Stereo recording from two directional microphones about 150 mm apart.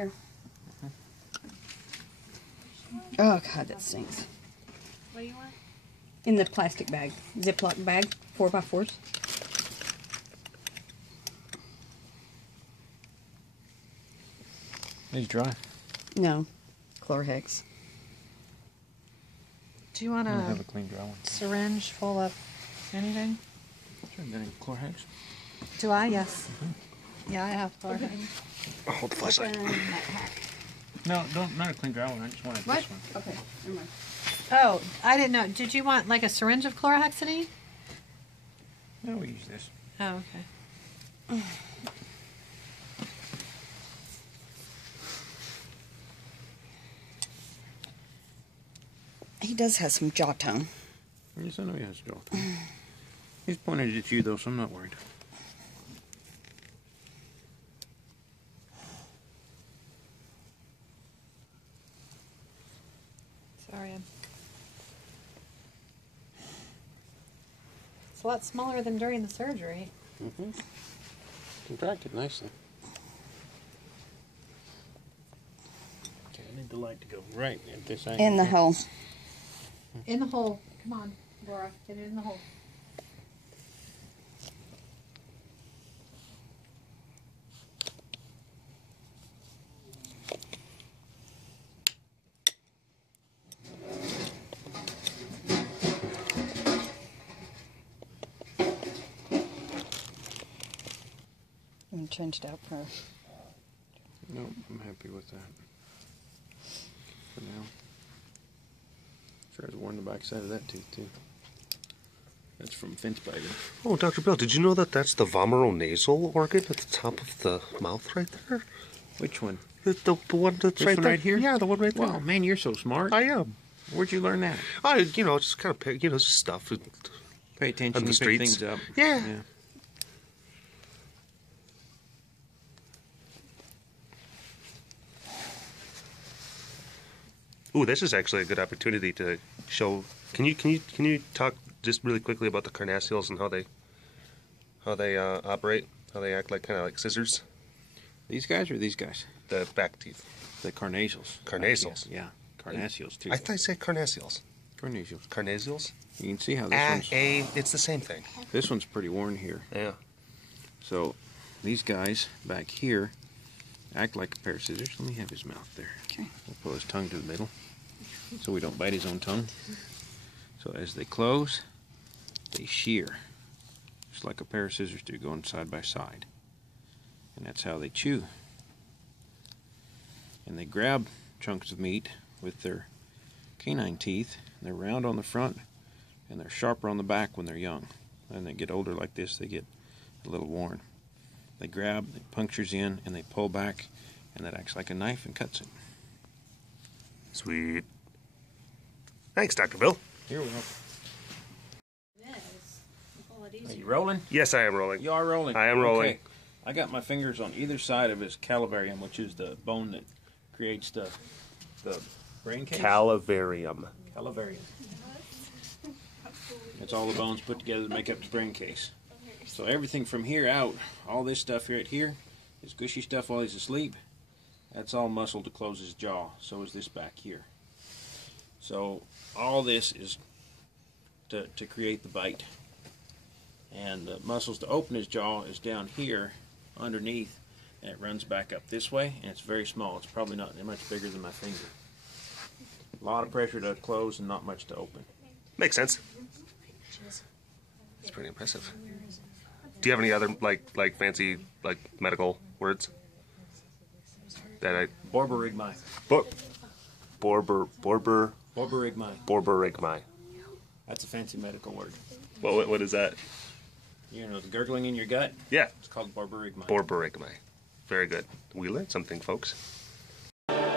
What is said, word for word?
Oh God, that stinks. What do you want? In the plastic bag, Ziploc bag, four by fours. These dry? No, Chlorhex. Do you want a, have a clean dry one. Syringe full of anything? Sure, got any Chlorhex? Do I? Yes. Mm-hmm. Yeah, I have Chlorhex. Oh, hold the flashlight. No, don't, not a clean dry one. I just wanted what? This one. Okay, never mind. Oh, I didn't know. Did you want like a syringe of chlorhexidine? No, we use this. Oh, okay. He does have some jaw tone. Yes, I know he has jaw tone. He's pointed at you though, so I'm not worried. Sorry, I'm... It's a lot smaller than during the surgery. Mm-hmm. Contracted nicely. Okay, I need the light to go right at this angle. In the hole. In the hole. Come on, Laura. Get it in the hole. I'm changed out for... Nope, I'm happy with that. For now. Sure has worn the back side of that tooth too. That's from fence biting. Oh, Doctor Bell, did you know that that's the vomeronasal organ at the top of the mouth right there? Which one? The, the, the one that's this right one there. Right here? Yeah, the one right there. Wow, man, you're so smart. I am. Where'd you learn that? I, you know, just kind of, you know, stuff. Pay attention to pick things up. Yeah. yeah. Ooh, this is actually a good opportunity to show. Can you can you can you talk just really quickly about the carnassials and how they how they uh, operate, how they act like kind of like scissors? These guys or these guys? The back teeth. The carnassials. Carnassials. Yeah, carnassials too. I thought I said carnassials. Carnassials. Carnassials. You can see how this a, one's. A, it's the same thing. This one's pretty worn here. Yeah. So these guys back here act like a pair of scissors. Let me have his mouth there. Okay. We'll pull his tongue to the middle so we don't bite his own tongue. So as they close, they shear. Just like a pair of scissors do, going side by side. And that's how they chew. And they grab chunks of meat with their canine teeth. They're round on the front and they're sharper on the back when they're young. And they get older like this, they get a little worn. They grab, it punctures in, and they pull back, and that acts like a knife and cuts it. Sweet. Thanks, Doctor Bill. You're welcome. Yes. Are you rolling? Yes, I am rolling. You are rolling? I am rolling. Okay. I got my fingers on either side of his calivarium, which is the bone that creates the, the brain case. Calivarium. Calivarium. It's all the bones put together to make up the brain case. So everything from here out, all this stuff right here, this gushy stuff while he's asleep, that's all muscle to close his jaw. So is this back here. So all this is to, to create the bite. And the muscles to open his jaw is down here underneath, and it runs back up this way, and it's very small. It's probably not much bigger than my finger. A lot of pressure to close and not much to open. Makes sense. It's pretty impressive. Do you have any other like like fancy like medical words? That I Borborygmi. Bo Borbor Borbor Borborygmi. Borborygmi. That's a fancy medical word. Well, what what is that? You know, the gurgling in your gut? Yeah. It's called Borborygmi. Borborygmi. Very good. We learned something, folks.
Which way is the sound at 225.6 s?
45° right (ahead or behind).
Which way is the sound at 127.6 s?
20° right (ahead or behind).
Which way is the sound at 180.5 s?
5° right (ahead or behind).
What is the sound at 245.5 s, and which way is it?
Speech, 15° right (ahead or behind).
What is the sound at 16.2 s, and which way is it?
Speech, 40° left (ahead or behind).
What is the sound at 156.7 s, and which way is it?
Speech, 5° left (ahead or behind).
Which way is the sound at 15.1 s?
35° right (ahead or behind).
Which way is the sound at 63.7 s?
40° right (ahead or behind).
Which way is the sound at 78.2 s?
75° right (ahead or behind).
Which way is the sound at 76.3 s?
40° right (ahead or behind).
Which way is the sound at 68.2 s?
45° right (ahead or behind).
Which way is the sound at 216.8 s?
35° right (ahead or behind).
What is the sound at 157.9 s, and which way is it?
Speech, 5° left (ahead or behind).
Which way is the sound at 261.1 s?
75° right (ahead or behind).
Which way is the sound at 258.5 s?
50° right (ahead or behind).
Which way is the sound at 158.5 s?
10° right (ahead or behind).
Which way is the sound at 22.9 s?
10° right (ahead or behind).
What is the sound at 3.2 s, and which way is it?
Speech, 60° left (ahead or behind).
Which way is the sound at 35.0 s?
40° right (ahead or behind).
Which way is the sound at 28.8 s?
Centre (ahead or behind).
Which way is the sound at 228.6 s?
50° right (ahead or behind).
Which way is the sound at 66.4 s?
15° right (ahead or behind).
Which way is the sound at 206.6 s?
40° right (ahead or behind).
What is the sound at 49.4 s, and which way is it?
Speech, 70° right (ahead or behind).